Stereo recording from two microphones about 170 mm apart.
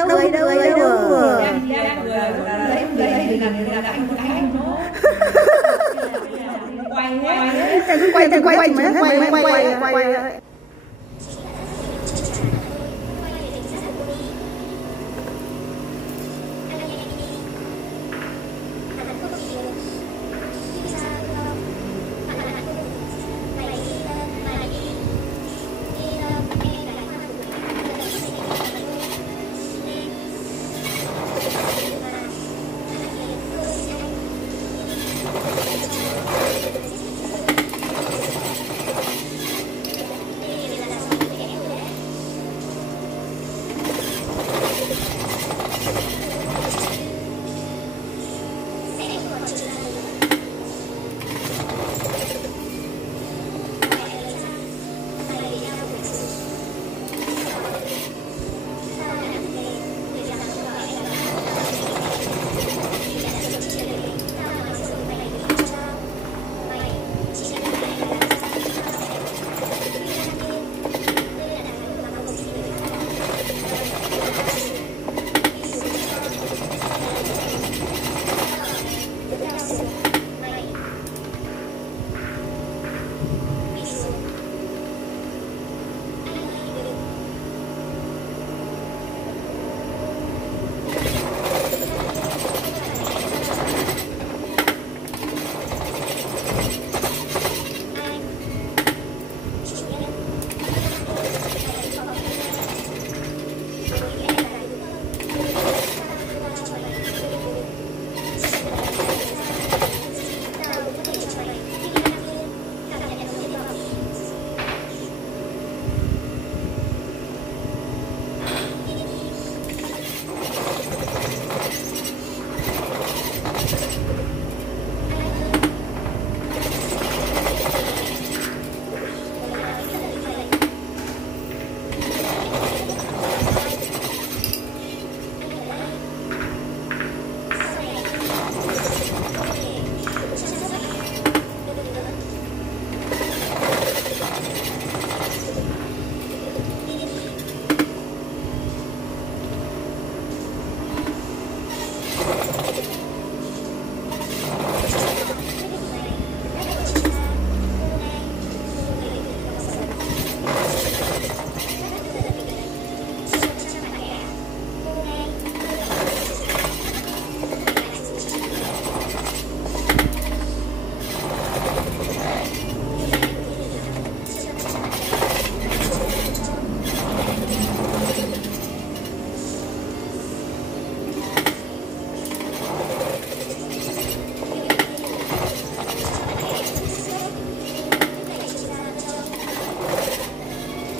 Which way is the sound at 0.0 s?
15° right (ahead or behind).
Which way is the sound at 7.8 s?
15° right (ahead or behind).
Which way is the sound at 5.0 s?
15° right (ahead or behind).